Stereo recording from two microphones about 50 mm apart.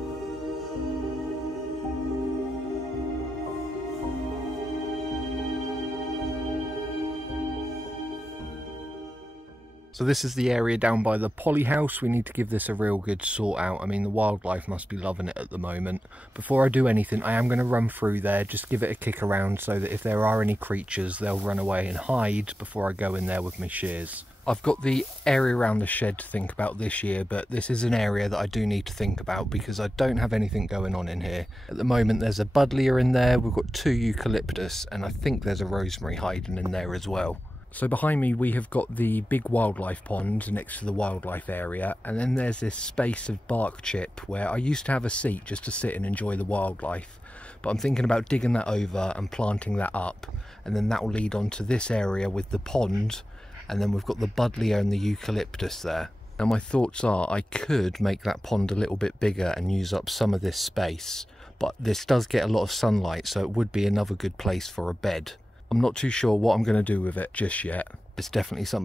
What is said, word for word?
So this is the area down by the Polly house. We need to give this a real good sort out. I mean, the wildlife must be loving it at the moment. Before I do anything, I am going to run through there, just give it a kick around so that if there are any creatures, they'll run away and hide before I go in there with my shears. I've got the area around the shed to think about this year, but this is an area that I do need to think about because I don't have anything going on in here. At the moment there's a buddleia in there, we've got two eucalyptus, and I think there's a rosemary hiding in there as well. So behind me we have got the big wildlife pond next to the wildlife area, and then there's this space of bark chip where I used to have a seat just to sit and enjoy the wildlife, but I'm thinking about digging that over and planting that up, and then that will lead on to this area with the pond, and then we've got the buddleia and the eucalyptus there. Now my thoughts are I could make that pond a little bit bigger and use up some of this space, but this does get a lot of sunlight, so it would be another good place for a bed. I'm not too sure what I'm going to do with it just yet. It's definitely something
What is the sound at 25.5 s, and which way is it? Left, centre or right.
Speech, left.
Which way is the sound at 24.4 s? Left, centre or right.
Centre.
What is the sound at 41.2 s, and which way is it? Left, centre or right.
Speech, left.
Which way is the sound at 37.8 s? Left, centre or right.
Left.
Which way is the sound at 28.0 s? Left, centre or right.
Centre.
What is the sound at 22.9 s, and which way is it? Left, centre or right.
Speech, right.